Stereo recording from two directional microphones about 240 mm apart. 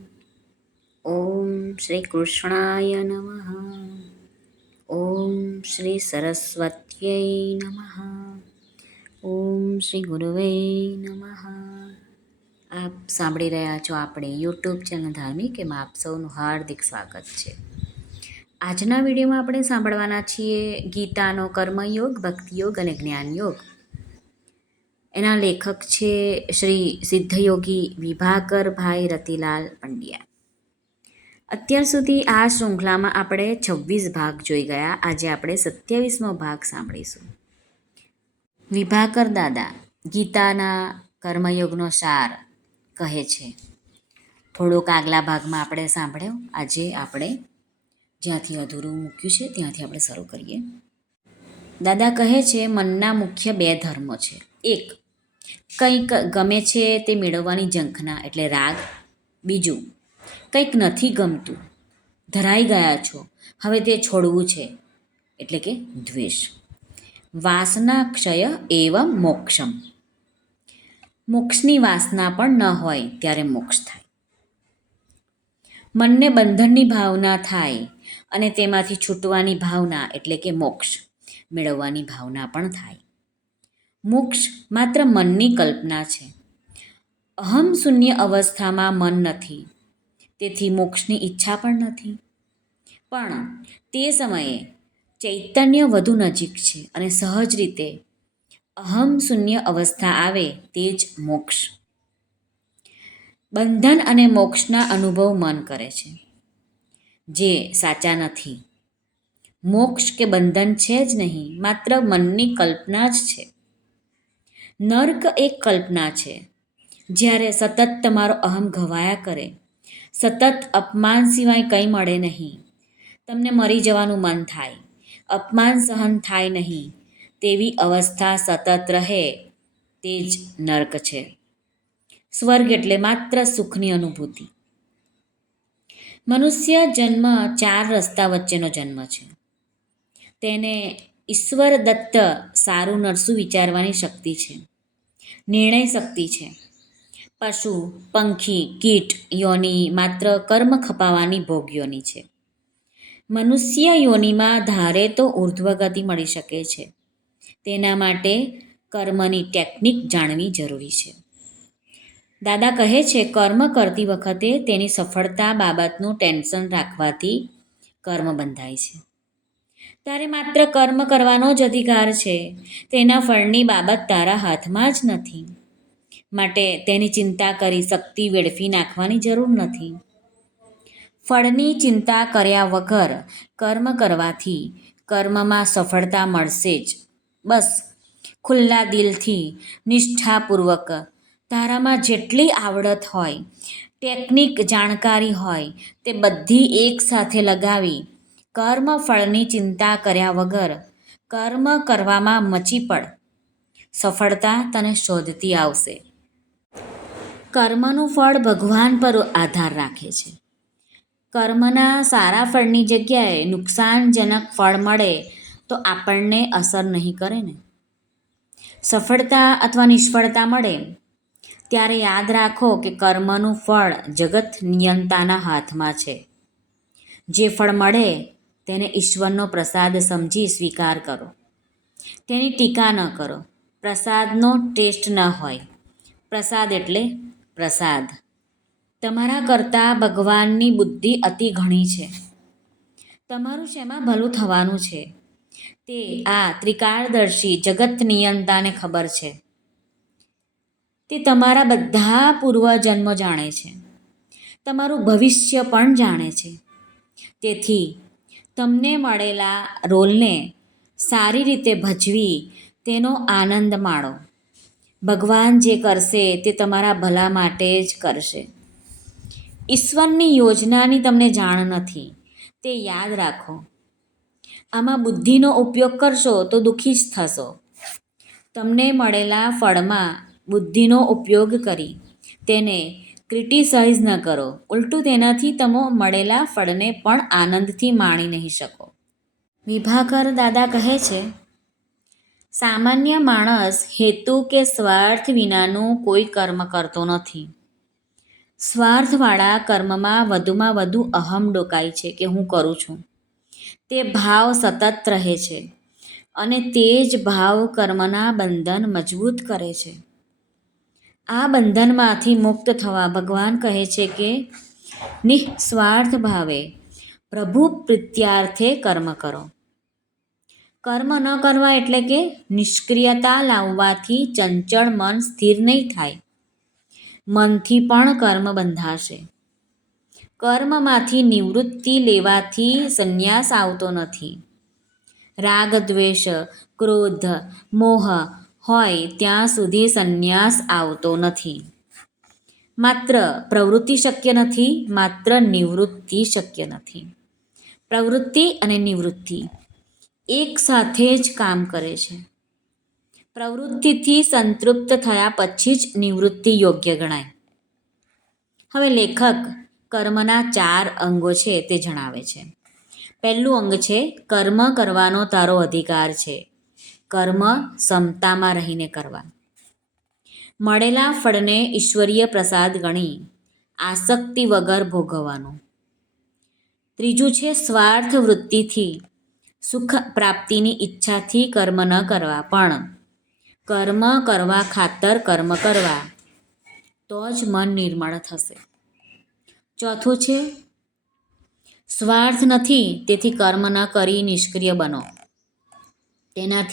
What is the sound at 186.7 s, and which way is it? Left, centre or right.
A woman's voice, centre.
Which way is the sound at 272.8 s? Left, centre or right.
Centre.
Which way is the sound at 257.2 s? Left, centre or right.
Centre.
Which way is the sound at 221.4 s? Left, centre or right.
Centre.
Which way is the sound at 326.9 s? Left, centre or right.
Centre.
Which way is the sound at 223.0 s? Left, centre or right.
Centre.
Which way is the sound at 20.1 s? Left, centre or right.
Centre.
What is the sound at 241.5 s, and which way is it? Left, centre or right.
A woman's voice, centre.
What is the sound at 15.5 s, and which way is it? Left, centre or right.
Music, right.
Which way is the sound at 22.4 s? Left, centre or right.
Centre.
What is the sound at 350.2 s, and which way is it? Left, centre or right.
Speech, centre.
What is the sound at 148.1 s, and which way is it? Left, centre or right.
A woman's voice, right.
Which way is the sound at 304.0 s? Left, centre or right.
Centre.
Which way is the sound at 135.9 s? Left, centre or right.
Right.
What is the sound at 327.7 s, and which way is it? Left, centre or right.
Speech, centre.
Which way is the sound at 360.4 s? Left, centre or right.
Centre.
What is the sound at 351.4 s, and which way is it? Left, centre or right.
A woman's voice, right.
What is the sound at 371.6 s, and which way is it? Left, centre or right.
Speech, centre.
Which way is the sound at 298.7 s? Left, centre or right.
Centre.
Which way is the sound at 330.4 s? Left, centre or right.
Centre.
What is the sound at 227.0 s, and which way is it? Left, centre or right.
A woman's voice, centre.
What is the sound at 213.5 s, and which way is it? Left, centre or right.
A woman's voice, centre.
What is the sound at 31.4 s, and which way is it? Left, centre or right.
A woman's voice, centre.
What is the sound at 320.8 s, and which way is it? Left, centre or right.
A woman's voice, centre.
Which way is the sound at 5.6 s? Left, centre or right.
Centre.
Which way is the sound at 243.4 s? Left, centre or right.
Centre.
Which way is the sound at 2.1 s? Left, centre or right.
Centre.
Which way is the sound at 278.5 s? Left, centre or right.
Centre.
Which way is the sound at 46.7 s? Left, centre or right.
Centre.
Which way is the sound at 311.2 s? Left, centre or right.
Centre.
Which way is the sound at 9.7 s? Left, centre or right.
Centre.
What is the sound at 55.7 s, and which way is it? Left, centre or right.
A woman's voice, centre.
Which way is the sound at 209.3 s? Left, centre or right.
Right.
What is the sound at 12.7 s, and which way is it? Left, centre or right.
A woman's voice, right.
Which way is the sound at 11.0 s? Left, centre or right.
Right.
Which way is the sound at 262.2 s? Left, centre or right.
Centre.